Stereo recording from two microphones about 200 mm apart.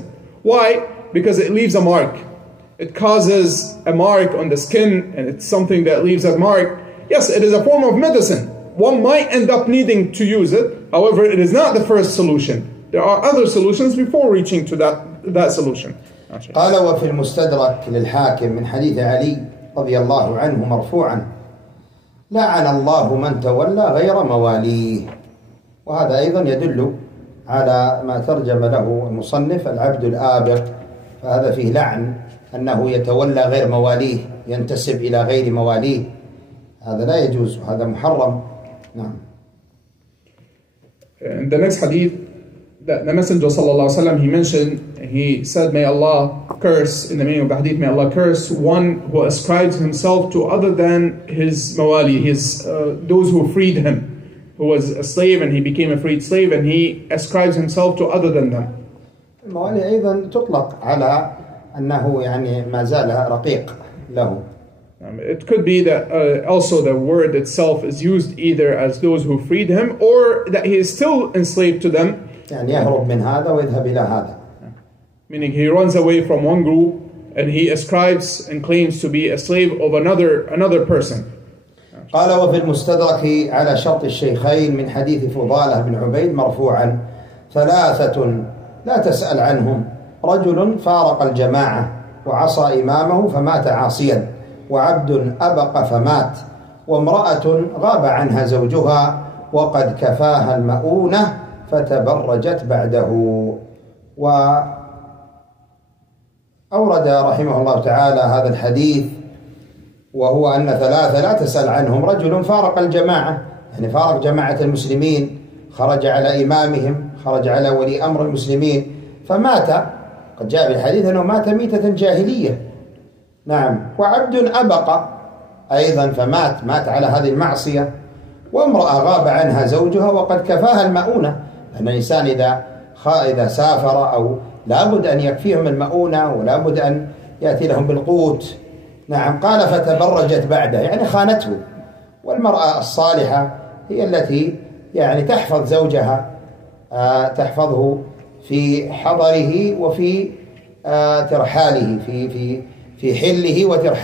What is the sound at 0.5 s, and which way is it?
A man's voice, 10° right (ahead or behind).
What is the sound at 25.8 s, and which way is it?
A man's voice, 20° left (ahead or behind).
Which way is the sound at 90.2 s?
20° left (ahead or behind).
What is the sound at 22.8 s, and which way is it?
A man's voice, 20° left (ahead or behind).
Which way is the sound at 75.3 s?
15° right (ahead or behind).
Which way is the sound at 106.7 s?
20° left (ahead or behind).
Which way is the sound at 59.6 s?
20° left (ahead or behind).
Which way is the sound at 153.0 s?
20° left (ahead or behind).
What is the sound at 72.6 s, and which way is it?
A man's voice, 20° left (ahead or behind).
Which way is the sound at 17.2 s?
20° left (ahead or behind).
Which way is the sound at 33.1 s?
25° left (ahead or behind).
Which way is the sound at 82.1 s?
20° left (ahead or behind).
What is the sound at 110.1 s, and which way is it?
A man's voice, 20° left (ahead or behind).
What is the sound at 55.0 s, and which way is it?
Speech, 10° right (ahead or behind).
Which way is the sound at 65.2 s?
10° right (ahead or behind).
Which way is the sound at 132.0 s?
20° left (ahead or behind).